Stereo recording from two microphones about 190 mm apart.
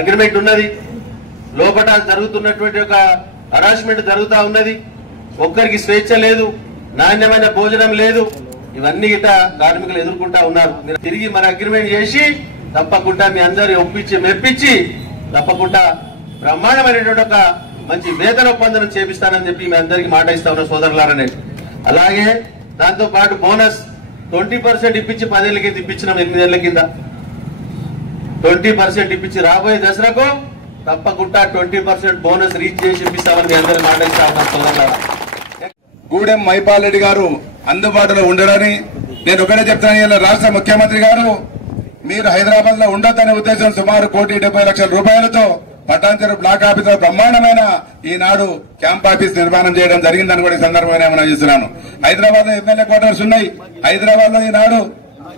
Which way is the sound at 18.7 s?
55° left (ahead or behind).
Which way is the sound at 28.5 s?
55° left (ahead or behind).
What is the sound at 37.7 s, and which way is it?
A man's voice, 60° left (ahead or behind).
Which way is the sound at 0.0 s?
60° left (ahead or behind).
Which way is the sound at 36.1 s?
60° left (ahead or behind).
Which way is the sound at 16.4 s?
55° left (ahead or behind).